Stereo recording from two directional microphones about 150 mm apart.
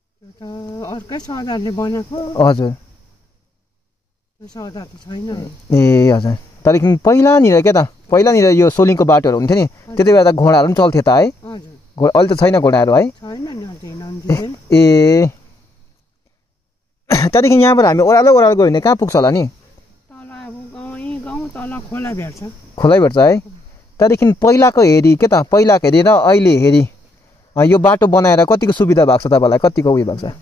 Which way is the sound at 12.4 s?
25° left (ahead or behind).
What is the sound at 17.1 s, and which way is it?
Speech, 20° left (ahead or behind).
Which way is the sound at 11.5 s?
30° left (ahead or behind).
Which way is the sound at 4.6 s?
25° left (ahead or behind).